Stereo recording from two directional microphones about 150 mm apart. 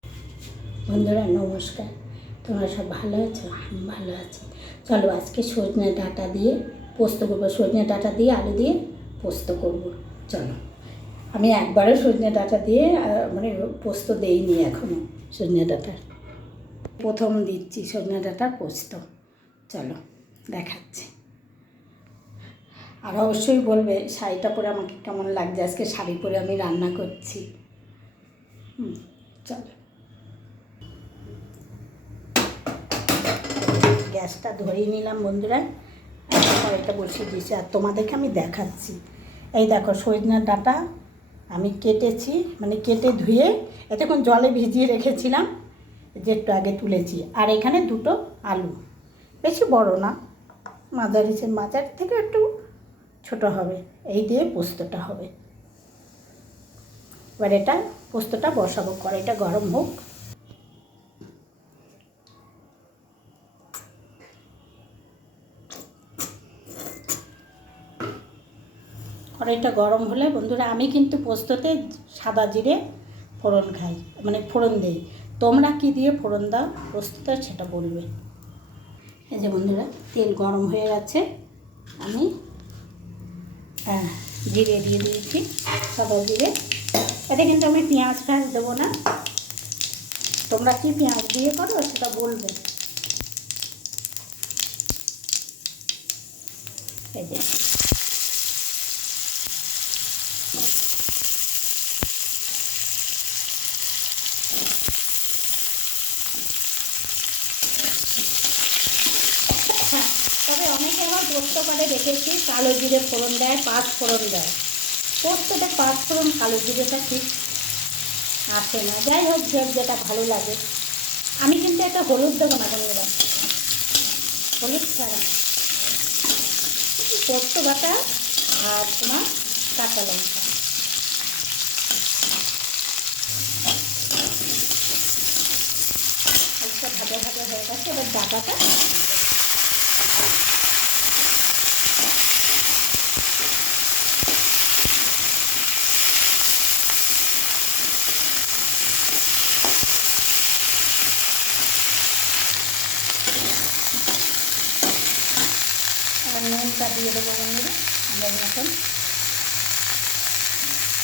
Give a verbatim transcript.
বন্ধুরা নমস্কার, তোমরা সব ভালো আছো? আমি ভালো আছি। চলো আজকে সজনে ডাঁটা দিয়ে পোস্ত করবো। সজনে ডাঁটা দিয়ে আলু দিয়ে পোস্ত করব। চলো, আমি একবারও সজনে ডাঁটা দিয়ে মানে পোস্ত দেইনি এখনও। সজনে ডাঁটার প্রথম দিচ্ছি সজনে ডাঁটার পোস্ত। চলো দেখাচ্ছি। আর অবশ্যই বলবে শাড়িটা পরে আমাকে কেমন লাগছে। আজকে শাড়ি পরে আমি রান্না করছি। হুম চলো, গ্যাসটা ধরিয়ে নিলাম বন্ধুরা। কড়াইটা বসিয়ে দিয়েছি আর তোমাদেরকে আমি দেখাচ্ছি। এই দেখো সজনে ডাঁটা আমি কেটেছি, মানে কেটে ধুয়ে এতক্ষণ জলে ভিজিয়ে রেখেছিলাম, যে একটু আগে তুলেছি। আর এখানে দুটো আলু, বেশি বড় না, মাঝারি মাঝারি থেকে একটু ছোট হবে। এই দিয়ে পোস্তটা হবে। এবার এটা পোস্তটা বসাবো। কড়াইটা গরম হোক। কড়াইটা গরম হলে বন্ধুরা, আমি কিন্তু পোস্ততে সাদা জিরে ফোড়ন খাই, মানে ফোড়ন দিই। তোমরা কি দিয়ে ফোড়ন দাও পোস্ততে সেটা বলবে। এই যে বন্ধুরা, তেল গরম হয়ে গেছে। আমি জিরে দিয়ে দিয়েছি, সাদা জিরে। এতে কিন্তু আমি পেঁয়াজ ফেঁয়াজ দেবো না। তোমরা কি পেঁয়াজ দিয়ে করো সেটা বলবে। এই যে তবে অনেকে আবার পোস্ত করে দেখেছি কালো জিরে ফোড়ন দেয়, পাঁচ ফোড়ন দেয়। পোস্ততে পাঁচ ফোড়ন কালো জিরেটা ঠিক আসে না। যাই হোক, যে যেটা ভালো লাগে। আমি কিন্তু একটা হলুদ দেবো না বন্ধুরা, হলুদ ছাড়া পোস্ত বাটা আর তোমার কাঁচা লঙ্কা। একটা ভাজা ভাজা হয়ে গেছে। এবার ডাঁটাটা নুনটা দিয়ে দেবো বন্ধুরা। আমরা এখন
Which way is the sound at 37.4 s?
25° right (ahead or behind).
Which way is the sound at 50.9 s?
15° right (ahead or behind).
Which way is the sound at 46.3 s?
20° right (ahead or behind).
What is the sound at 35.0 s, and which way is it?
A woman's voice, 30° right (ahead or behind).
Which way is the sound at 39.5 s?
25° right (ahead or behind).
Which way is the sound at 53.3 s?
20° right (ahead or behind).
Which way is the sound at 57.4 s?
15° right (ahead or behind).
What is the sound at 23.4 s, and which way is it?
A woman's voice, 15° left (ahead or behind).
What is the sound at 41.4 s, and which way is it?
A woman's voice, 25° right (ahead or behind).